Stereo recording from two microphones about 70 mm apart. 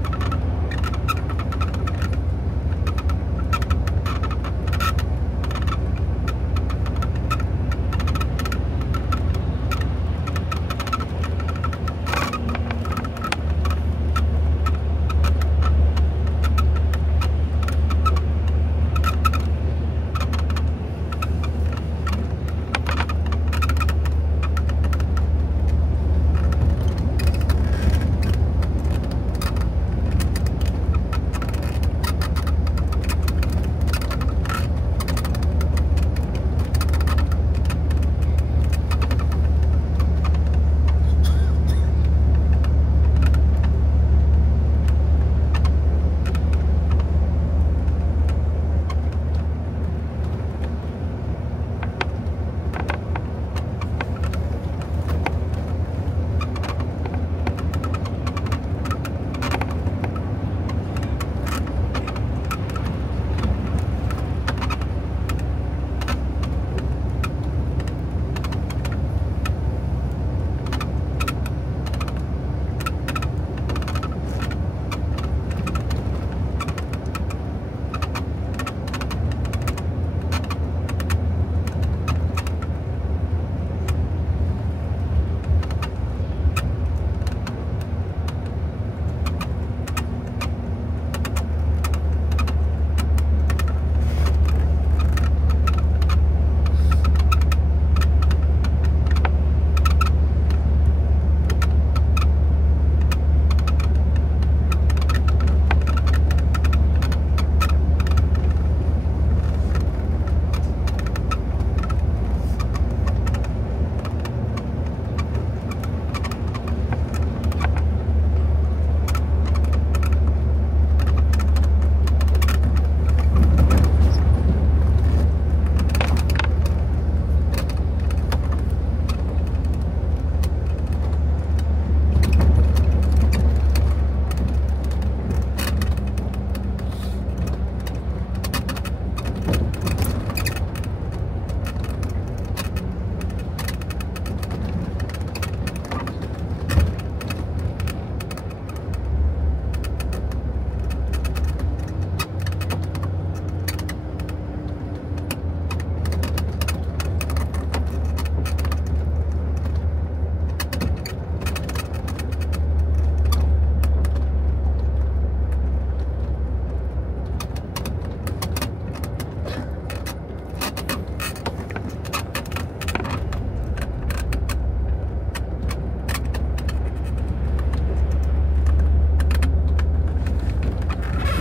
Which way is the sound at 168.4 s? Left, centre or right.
Left.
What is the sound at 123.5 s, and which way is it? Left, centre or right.
Vehicle, left.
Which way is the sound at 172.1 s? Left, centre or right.
Left.